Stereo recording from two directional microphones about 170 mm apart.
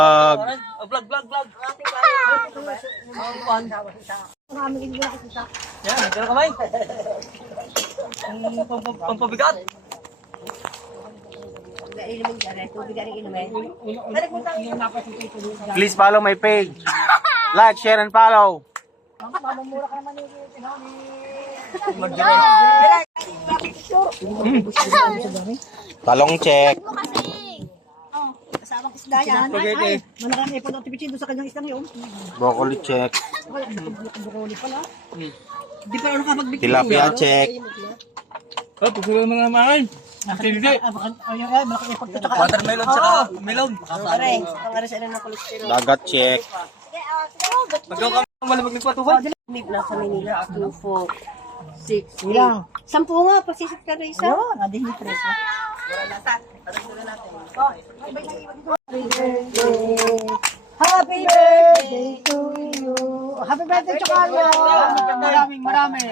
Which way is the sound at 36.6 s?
40° left (ahead or behind).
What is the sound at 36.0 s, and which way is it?
A woman's voice, 65° left (ahead or behind).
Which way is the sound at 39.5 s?
45° left (ahead or behind).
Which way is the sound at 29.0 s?
60° left (ahead or behind).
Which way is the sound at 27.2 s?
5° right (ahead or behind).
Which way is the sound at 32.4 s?
30° left (ahead or behind).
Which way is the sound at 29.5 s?
45° left (ahead or behind).